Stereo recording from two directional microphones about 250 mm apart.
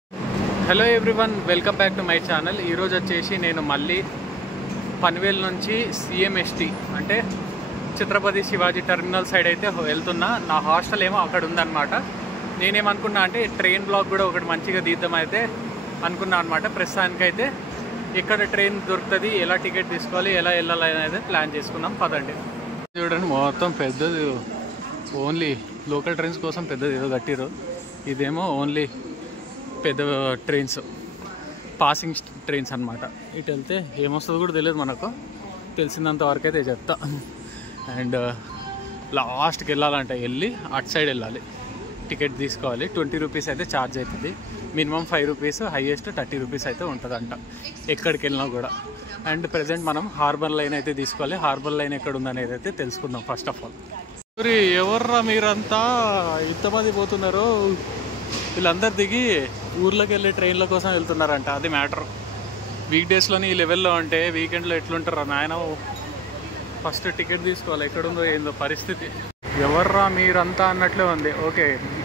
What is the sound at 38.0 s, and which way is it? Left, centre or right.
Speech, centre.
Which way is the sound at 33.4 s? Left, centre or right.
Centre.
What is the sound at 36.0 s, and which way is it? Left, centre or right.
Speech, centre.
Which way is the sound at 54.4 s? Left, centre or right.
Centre.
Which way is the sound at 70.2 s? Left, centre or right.
Centre.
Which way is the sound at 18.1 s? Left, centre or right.
Centre.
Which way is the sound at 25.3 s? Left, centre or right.
Centre.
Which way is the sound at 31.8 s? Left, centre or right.
Centre.